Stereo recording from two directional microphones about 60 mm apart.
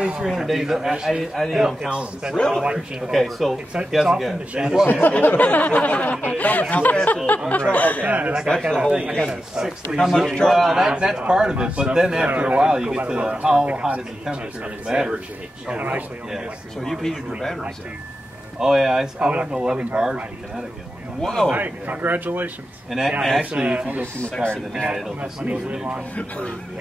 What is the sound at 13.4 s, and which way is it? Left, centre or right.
Speech, centre.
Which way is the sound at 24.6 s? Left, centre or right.
Centre.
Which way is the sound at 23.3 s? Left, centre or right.
Centre.